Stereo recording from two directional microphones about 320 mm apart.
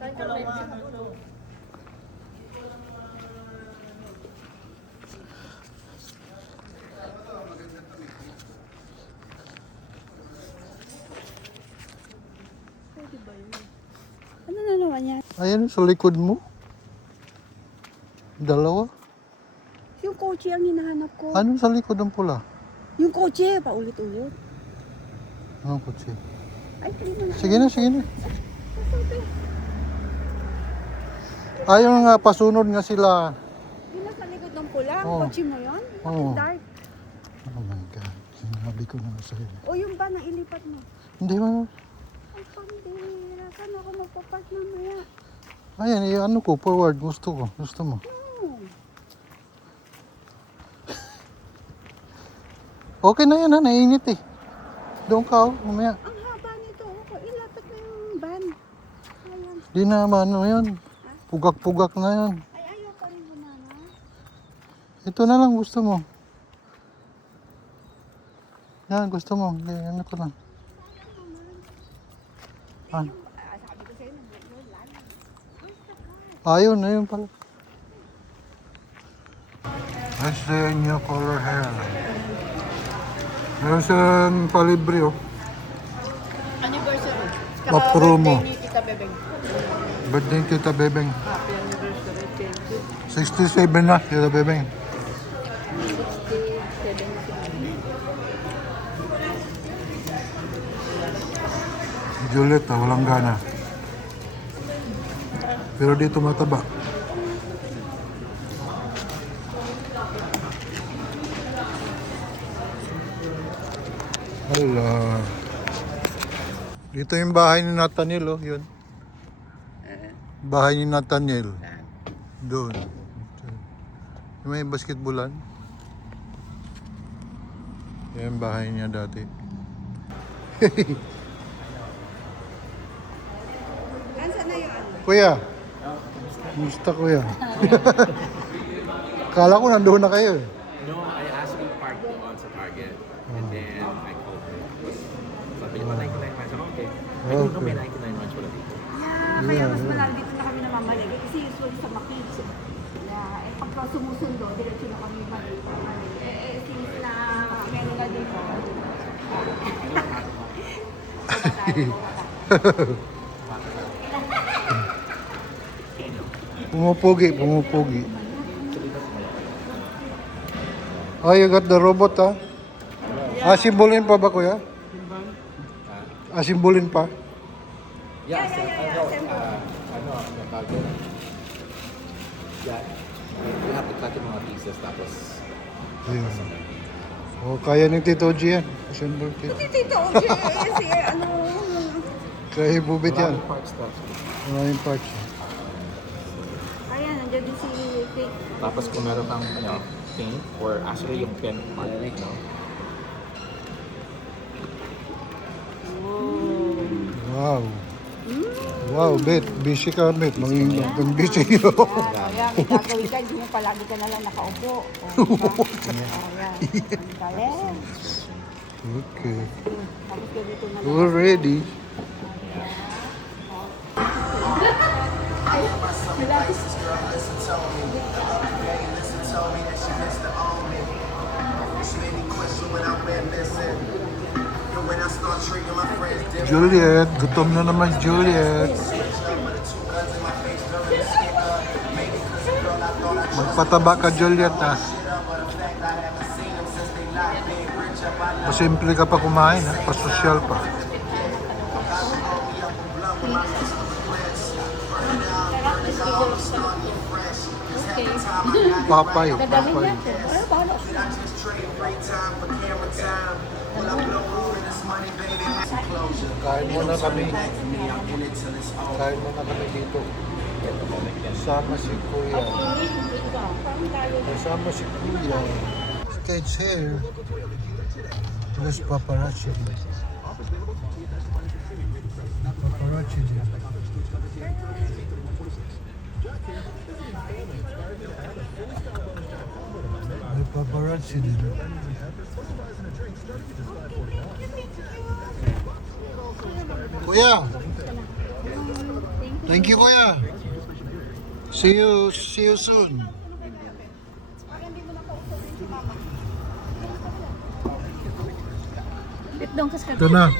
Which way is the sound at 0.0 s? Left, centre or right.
Right.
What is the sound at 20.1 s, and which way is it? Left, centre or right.
Speech, right.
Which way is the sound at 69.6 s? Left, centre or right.
Centre.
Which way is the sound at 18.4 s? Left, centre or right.
Centre.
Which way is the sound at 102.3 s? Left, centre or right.
Centre.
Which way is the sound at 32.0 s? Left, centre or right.
Centre.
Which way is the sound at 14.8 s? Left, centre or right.
Left.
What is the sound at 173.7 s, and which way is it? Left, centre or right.
A man's voice, centre.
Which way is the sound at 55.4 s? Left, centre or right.
Centre.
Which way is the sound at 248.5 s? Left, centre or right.
Centre.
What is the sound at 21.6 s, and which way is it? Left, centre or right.
Speech, centre.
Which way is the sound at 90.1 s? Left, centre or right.
Centre.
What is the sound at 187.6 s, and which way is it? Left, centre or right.
Speech, centre.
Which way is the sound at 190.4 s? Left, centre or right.
Centre.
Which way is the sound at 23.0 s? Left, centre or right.
Right.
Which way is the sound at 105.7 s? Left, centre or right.
Centre.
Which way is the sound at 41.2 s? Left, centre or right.
Centre.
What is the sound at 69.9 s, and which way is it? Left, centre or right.
Speech, centre.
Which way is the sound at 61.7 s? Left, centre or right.
Centre.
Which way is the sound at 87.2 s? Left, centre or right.
Centre.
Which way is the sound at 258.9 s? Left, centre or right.
Centre.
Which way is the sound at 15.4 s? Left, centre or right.
Centre.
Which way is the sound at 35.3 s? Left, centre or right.
Left.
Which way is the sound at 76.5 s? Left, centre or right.
Centre.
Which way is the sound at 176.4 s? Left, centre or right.
Centre.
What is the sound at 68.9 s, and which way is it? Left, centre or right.
Speech, centre.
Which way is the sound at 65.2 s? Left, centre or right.
Centre.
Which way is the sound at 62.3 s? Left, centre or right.
Right.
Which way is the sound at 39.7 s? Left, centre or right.
Left.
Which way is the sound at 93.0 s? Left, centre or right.
Centre.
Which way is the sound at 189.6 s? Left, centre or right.
Left.